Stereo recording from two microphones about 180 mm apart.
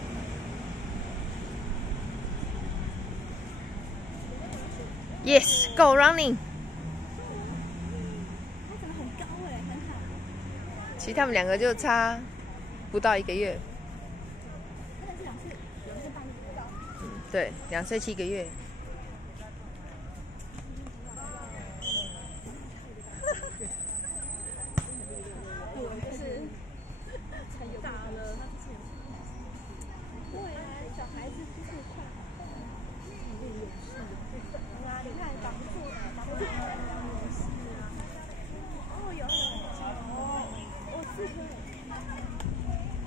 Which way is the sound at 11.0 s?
Centre (ahead or behind).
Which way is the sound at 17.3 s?
Centre (ahead or behind).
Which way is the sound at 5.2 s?
5° right (ahead or behind).